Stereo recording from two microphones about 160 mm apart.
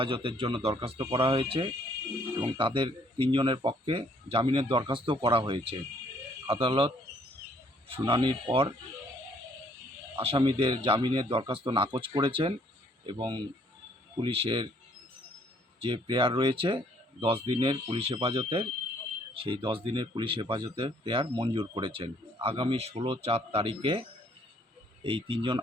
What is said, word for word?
হেফাজতের জন্য দরখাস্ত করা হয়েছে এবং তাদের তিনজনের পক্ষে জামিনের দরখাস্ত করা হয়েছে। আদালত শুনানির পর আসামিদের জামিনের দরখাস্ত নাকচ করেছেন এবং পুলিশের যে প্রেয়ার রয়েছে দশ দিনের পুলিশ হেফাজতের, সেই দশ দিনের পুলিশ হেফাজতের প্রেয়ার মঞ্জুর করেছেন। আগামী ষোলো চার তারিখে এই তিনজন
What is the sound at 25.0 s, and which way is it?
Speech, 35° right (ahead or behind).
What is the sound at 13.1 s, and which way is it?
Speech, 30° right (ahead or behind).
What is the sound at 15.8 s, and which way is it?
Speech, 30° right (ahead or behind).